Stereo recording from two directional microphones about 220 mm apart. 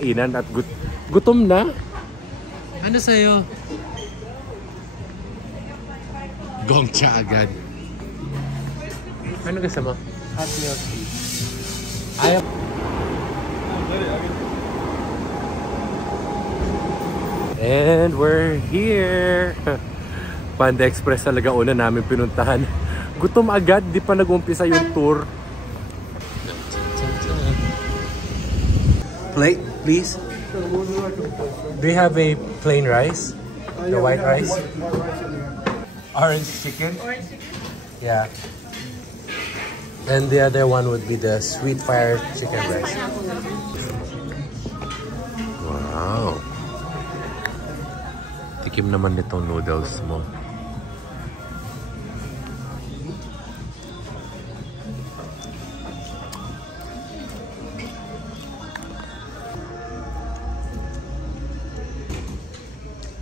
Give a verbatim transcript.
Inan at gut gutom na. Ano sa'yo? Gongcha agad. Ano gusto mo? Hot milk tea. Ayaw. And we're here. Panda Express talaga una namin pinuntahan. Gutom agad, di pa nag-umpisa yung tour. Plate, please. Do you have a plain rice? Uh, the yeah, white rice? White, white rice in there. Orange chicken? Orange chicken? Yeah. And the other one would be the sweet fire chicken rice. Wow. Tikim naman nitong noodles mo.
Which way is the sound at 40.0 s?
15° left (ahead or behind).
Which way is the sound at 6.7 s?
35° left (ahead or behind).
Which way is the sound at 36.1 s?
15° left (ahead or behind).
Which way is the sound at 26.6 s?
20° left (ahead or behind).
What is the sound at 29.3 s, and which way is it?
Speech, 15° left (ahead or behind).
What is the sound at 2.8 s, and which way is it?
Speech, 45° left (ahead or behind).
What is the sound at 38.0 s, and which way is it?
Speech, 20° left (ahead or behind).